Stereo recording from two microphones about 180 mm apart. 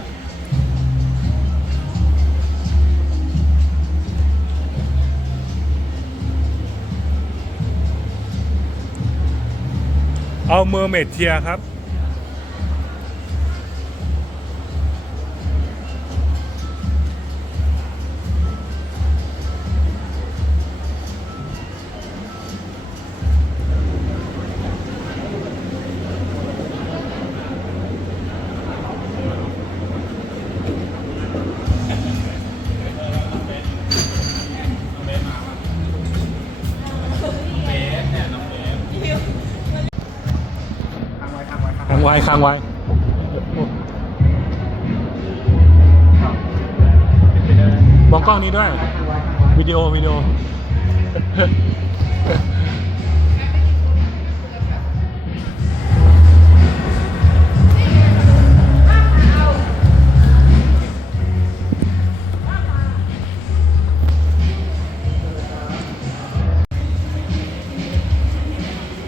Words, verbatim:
เอาเมอร์เมดเทียครับค้างไว้ค้างไว้มองกล้องนี้ด้วยวิดีโอวิดีโอ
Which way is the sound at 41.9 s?
35° left (ahead or behind).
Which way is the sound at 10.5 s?
10° left (ahead or behind).